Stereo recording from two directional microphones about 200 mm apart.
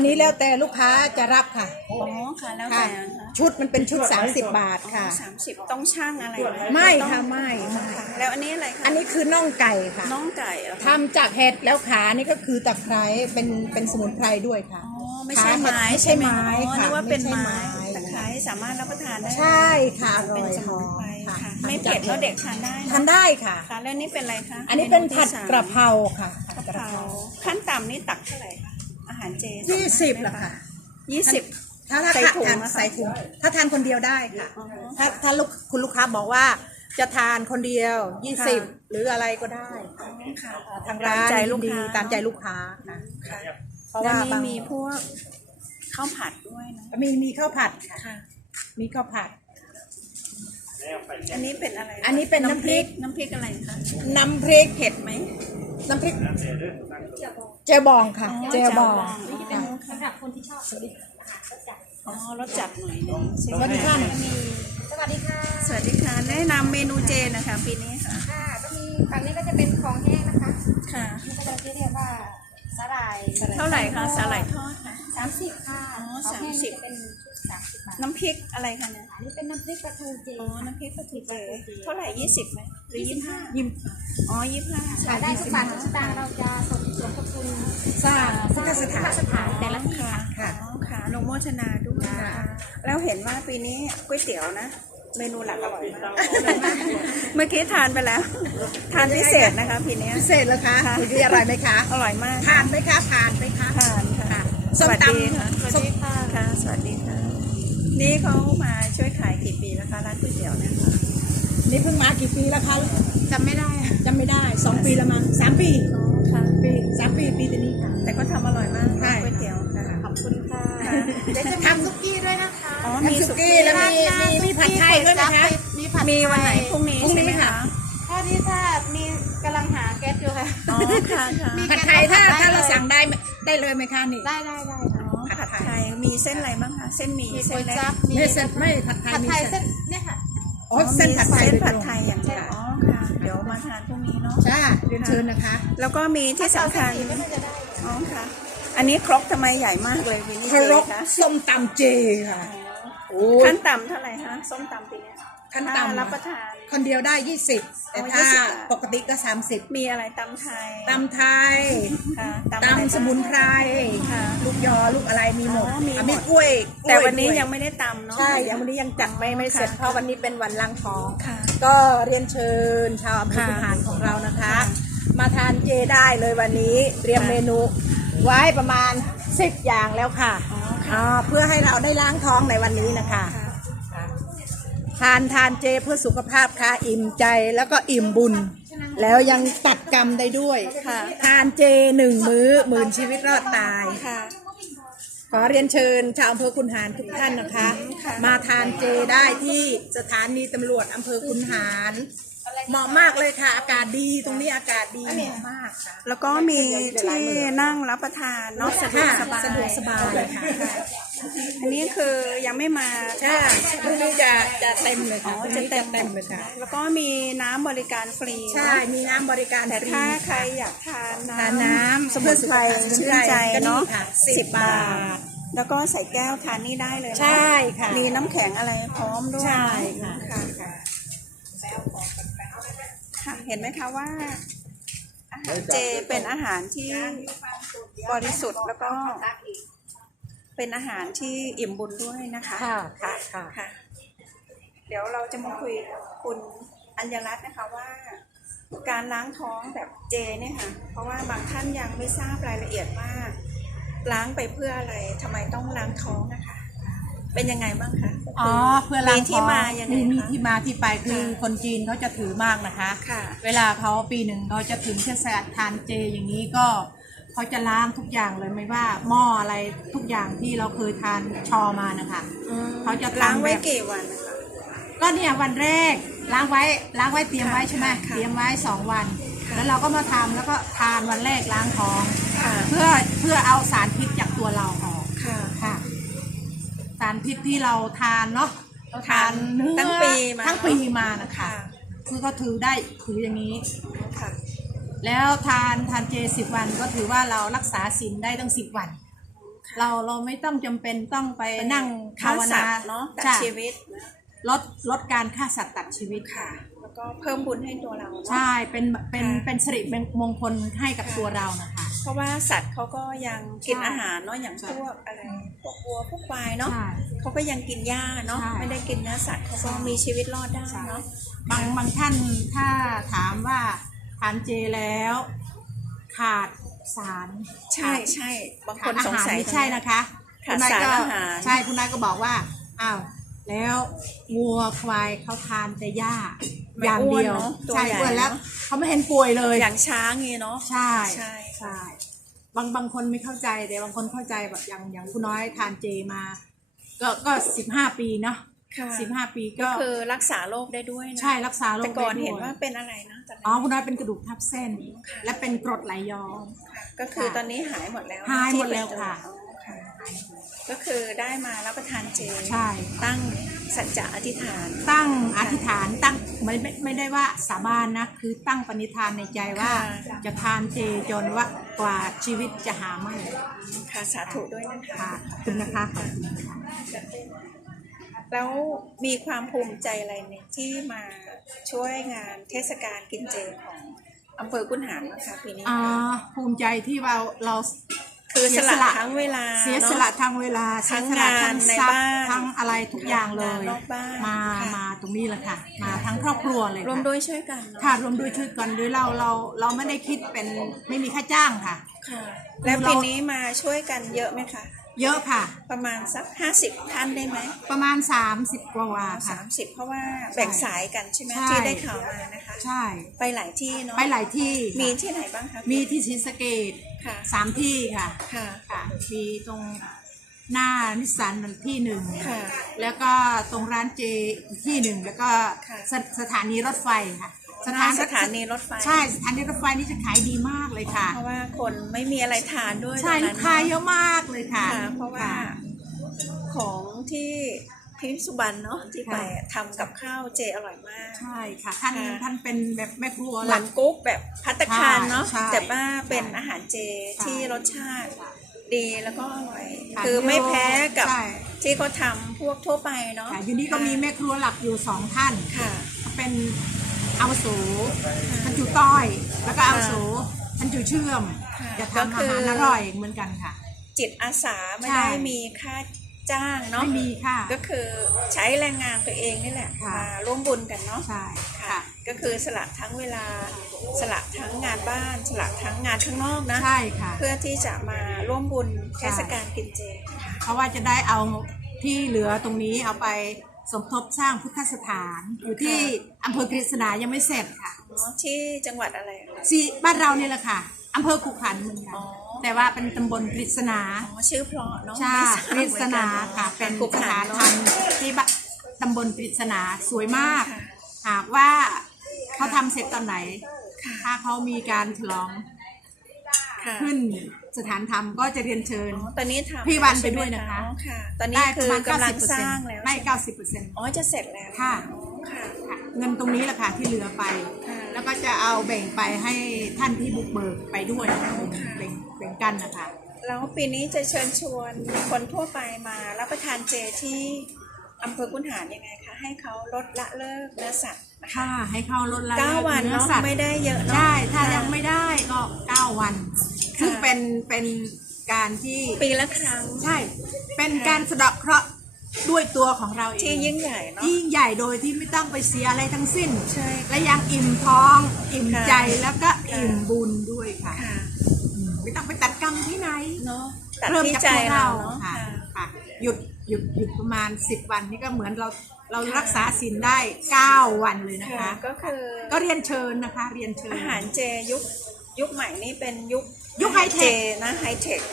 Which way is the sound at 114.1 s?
30° left (ahead or behind).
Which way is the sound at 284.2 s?
5° left (ahead or behind).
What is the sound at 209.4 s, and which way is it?
Speech, 55° right (ahead or behind).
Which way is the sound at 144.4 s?
45° left (ahead or behind).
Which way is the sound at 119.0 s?
40° left (ahead or behind).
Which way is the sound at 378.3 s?
5° left (ahead or behind).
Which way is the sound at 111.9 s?
30° left (ahead or behind).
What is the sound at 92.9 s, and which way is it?
A woman's voice, 15° left (ahead or behind).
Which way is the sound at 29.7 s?
55° left (ahead or behind).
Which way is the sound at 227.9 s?
15° left (ahead or behind).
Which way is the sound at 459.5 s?
Centre (ahead or behind).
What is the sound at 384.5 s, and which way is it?
A woman's voice, centre (ahead or behind).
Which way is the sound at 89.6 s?
5° left (ahead or behind).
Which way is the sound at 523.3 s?
Centre (ahead or behind).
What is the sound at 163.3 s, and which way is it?
Music, 55° left (ahead or behind).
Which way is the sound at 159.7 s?
10° left (ahead or behind).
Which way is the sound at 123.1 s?
45° left (ahead or behind).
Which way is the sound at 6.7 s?
55° left (ahead or behind).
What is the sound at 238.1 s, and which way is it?
A woman's voice, centre (ahead or behind).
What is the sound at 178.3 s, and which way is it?
Speech, 5° left (ahead or behind).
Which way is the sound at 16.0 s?
45° left (ahead or behind).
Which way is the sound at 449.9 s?
Centre (ahead or behind).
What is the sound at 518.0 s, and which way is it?
A woman's voice, centre (ahead or behind).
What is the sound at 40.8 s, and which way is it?
Speech, centre (ahead or behind).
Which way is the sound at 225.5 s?
15° left (ahead or behind).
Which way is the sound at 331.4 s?
Centre (ahead or behind).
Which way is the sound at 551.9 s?
Centre (ahead or behind).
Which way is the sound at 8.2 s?
Centre (ahead or behind).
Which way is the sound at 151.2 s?
45° left (ahead or behind).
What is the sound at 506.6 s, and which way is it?
A woman's voice, centre (ahead or behind).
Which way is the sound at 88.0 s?
50° left (ahead or behind).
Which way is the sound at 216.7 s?
10° left (ahead or behind).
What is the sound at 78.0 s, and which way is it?
A woman's voice, 10° left (ahead or behind).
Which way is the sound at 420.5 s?
Centre (ahead or behind).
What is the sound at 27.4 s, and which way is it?
Speech, 5° left (ahead or behind).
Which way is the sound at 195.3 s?
50° right (ahead or behind).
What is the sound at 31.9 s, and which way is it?
A woman's voice, 55° left (ahead or behind).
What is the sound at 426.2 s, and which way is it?
A woman's voice, centre (ahead or behind).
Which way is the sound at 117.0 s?
35° left (ahead or behind).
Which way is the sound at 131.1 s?
10° left (ahead or behind).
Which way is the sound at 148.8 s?
10° left (ahead or behind).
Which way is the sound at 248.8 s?
10° right (ahead or behind).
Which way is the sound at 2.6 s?
55° left (ahead or behind).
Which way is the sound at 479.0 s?
Centre (ahead or behind).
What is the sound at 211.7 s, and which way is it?
Speech, 5° left (ahead or behind).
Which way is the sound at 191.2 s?
45° right (ahead or behind).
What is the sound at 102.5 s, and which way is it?
Speech, 55° left (ahead or behind).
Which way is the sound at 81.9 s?
10° left (ahead or behind).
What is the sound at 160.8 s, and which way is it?
Music, 55° left (ahead or behind).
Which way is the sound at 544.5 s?
Centre (ahead or behind).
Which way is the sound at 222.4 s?
20° left (ahead or behind).